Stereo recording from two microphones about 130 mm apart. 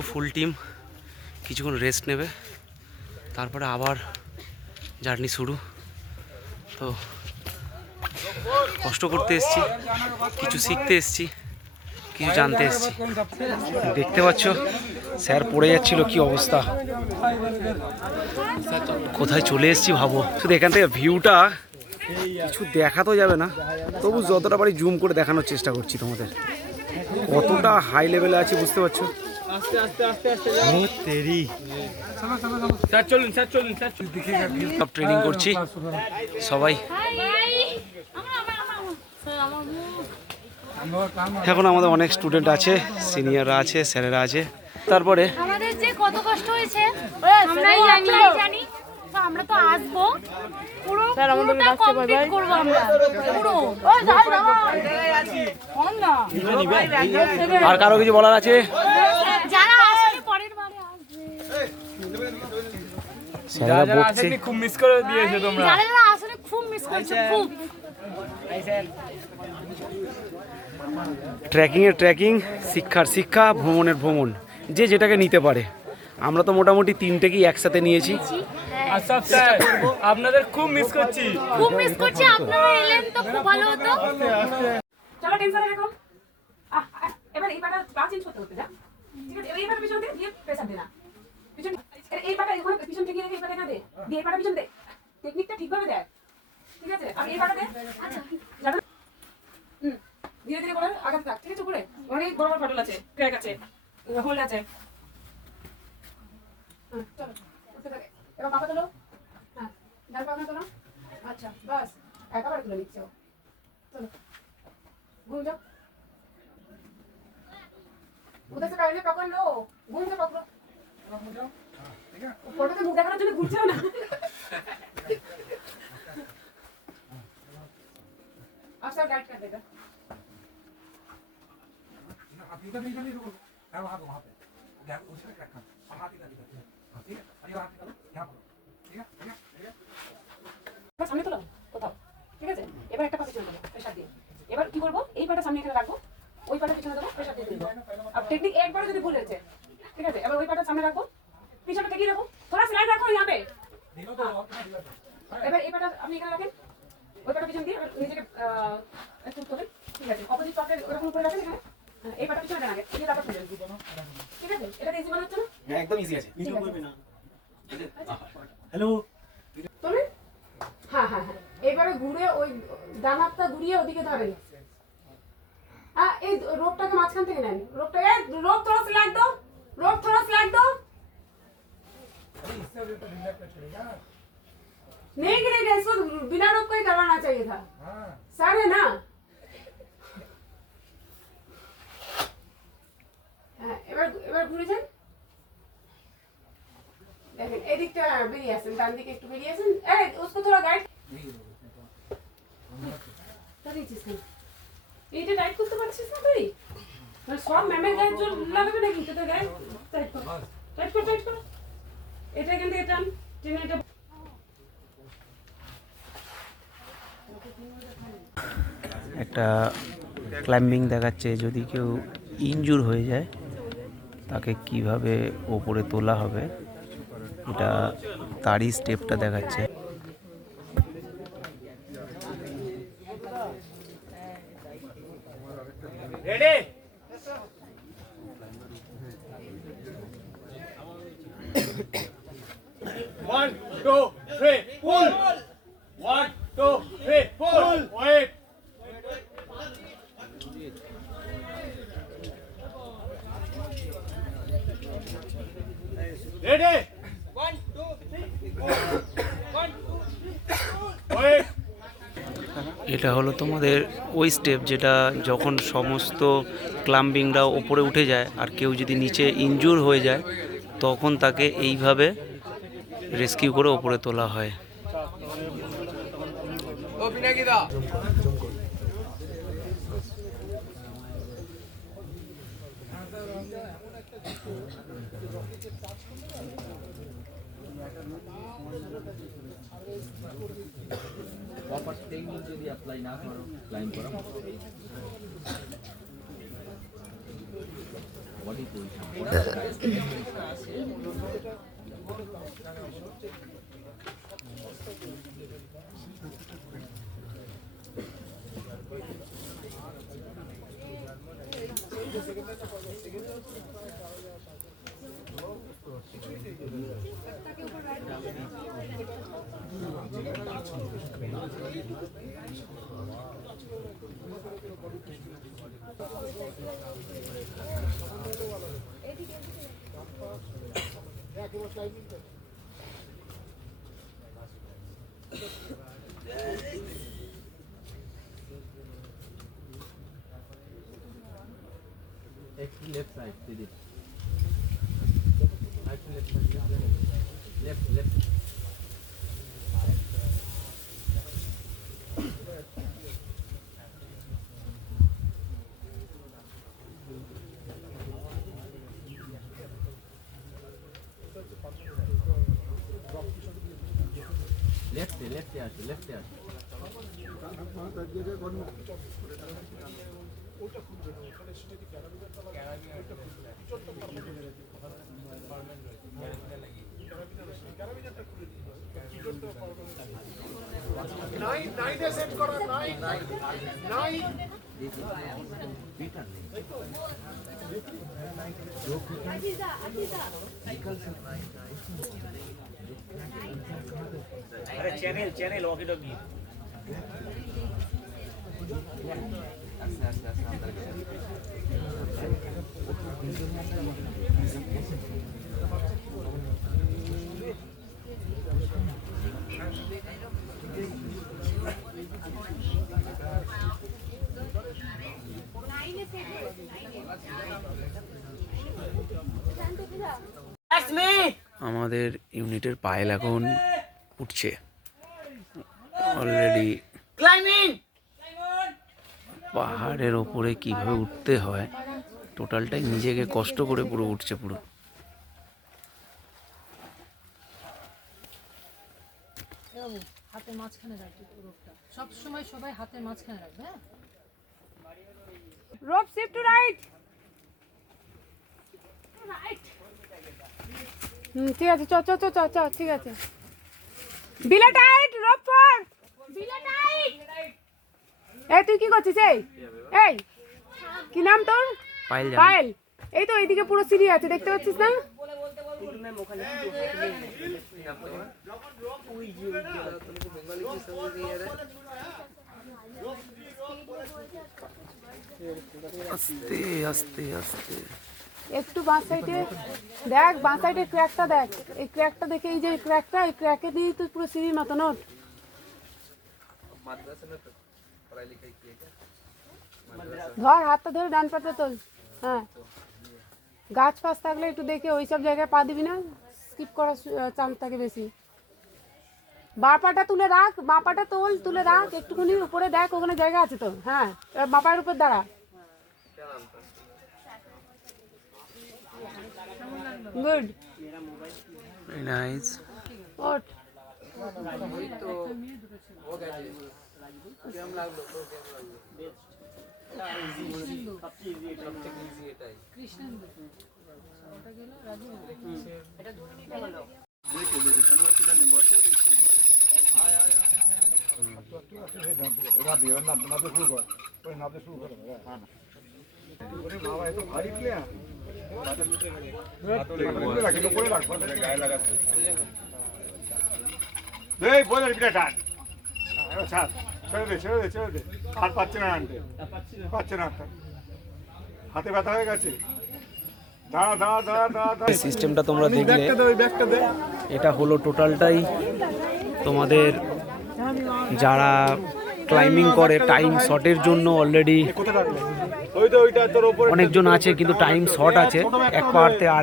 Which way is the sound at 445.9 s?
5° left (ahead or behind).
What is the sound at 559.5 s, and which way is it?
Speech, 10° left (ahead or behind).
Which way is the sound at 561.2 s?
5° left (ahead or behind).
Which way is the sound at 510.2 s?
30° left (ahead or behind).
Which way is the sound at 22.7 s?
15° right (ahead or behind).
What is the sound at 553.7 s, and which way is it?
A man's voice, centre (ahead or behind).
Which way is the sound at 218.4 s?
20° left (ahead or behind).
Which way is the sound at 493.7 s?
10° left (ahead or behind).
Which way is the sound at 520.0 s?
10° left (ahead or behind).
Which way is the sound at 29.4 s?
60° right (ahead or behind).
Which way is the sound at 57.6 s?
5° right (ahead or behind).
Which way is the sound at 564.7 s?
50° right (ahead or behind).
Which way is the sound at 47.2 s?
25° right (ahead or behind).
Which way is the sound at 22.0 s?
90° right.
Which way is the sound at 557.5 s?
10° right (ahead or behind).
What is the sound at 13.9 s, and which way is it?
A man's voice, 10° right (ahead or behind).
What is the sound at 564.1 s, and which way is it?
A man's voice, centre (ahead or behind).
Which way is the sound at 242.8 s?
60° right (ahead or behind).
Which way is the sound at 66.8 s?
25° right (ahead or behind).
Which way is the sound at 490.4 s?
15° left (ahead or behind).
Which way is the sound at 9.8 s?
50° right (ahead or behind).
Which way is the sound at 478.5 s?
20° left (ahead or behind).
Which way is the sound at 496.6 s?
30° left (ahead or behind).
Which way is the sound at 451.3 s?
10° left (ahead or behind).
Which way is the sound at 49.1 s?
20° right (ahead or behind).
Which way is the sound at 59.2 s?
5° left (ahead or behind).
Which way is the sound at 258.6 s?
10° left (ahead or behind).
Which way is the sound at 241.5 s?
35° right (ahead or behind).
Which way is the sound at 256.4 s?
10° right (ahead or behind).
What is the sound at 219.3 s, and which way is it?
Speech, 5° left (ahead or behind).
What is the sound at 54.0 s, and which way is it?
Speech, 15° left (ahead or behind).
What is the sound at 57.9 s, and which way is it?
Speech, 15° right (ahead or behind).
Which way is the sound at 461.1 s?
Centre (ahead or behind).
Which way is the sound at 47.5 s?
15° right (ahead or behind).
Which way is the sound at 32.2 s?
20° right (ahead or behind).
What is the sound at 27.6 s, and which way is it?
Speech, 15° right (ahead or behind).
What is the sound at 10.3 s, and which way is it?
A man's voice, centre (ahead or behind).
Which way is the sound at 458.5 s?
20° left (ahead or behind).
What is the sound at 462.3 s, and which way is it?
Speech, 10° left (ahead or behind).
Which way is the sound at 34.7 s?
Centre (ahead or behind).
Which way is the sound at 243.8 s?
5° right (ahead or behind).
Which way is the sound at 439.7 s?
15° left (ahead or behind).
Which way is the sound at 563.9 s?
15° right (ahead or behind).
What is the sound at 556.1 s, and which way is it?
A man's voice, 90° right.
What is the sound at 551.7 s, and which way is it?
A man's voice, centre (ahead or behind).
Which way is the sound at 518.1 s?
20° left (ahead or behind).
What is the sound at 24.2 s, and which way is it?
Speech, 20° right (ahead or behind).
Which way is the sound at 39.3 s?
40° left (ahead or behind).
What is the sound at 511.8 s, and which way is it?
Speech, centre (ahead or behind).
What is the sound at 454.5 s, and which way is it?
A child's voice, 20° left (ahead or behind).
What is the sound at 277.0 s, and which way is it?
A man's voice, 85° right.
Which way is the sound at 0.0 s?
5° left (ahead or behind).